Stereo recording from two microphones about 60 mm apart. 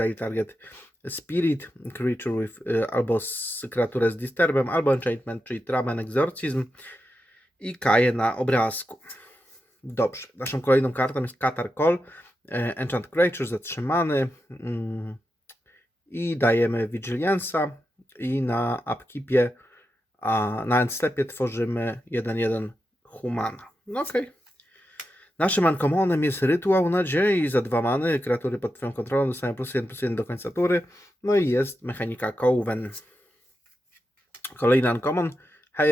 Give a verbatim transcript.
target Spirit, Creature with, albo kreaturę z Disturbem, albo Enchantment, czyli Traben Exorcism i Kaję na obrazku. Dobrze, naszą kolejną kartą jest Cathar Call, Enchant Creature, zatrzymany i dajemy Vigiliance'a i na upkeepie, a na endstepie tworzymy jeden jeden Humana. No okej. Okay. Naszym uncommonem jest Rytuał Nadziei. Za dwa many kreatury pod twoją kontrolą dostają plus jeden plus jeden do końca tury. No i jest mechanika Coven. Kolejny uncommon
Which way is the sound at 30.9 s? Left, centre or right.
Left.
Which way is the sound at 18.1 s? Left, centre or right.
Left.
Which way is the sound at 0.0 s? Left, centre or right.
Left.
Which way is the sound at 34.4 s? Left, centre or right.
Left.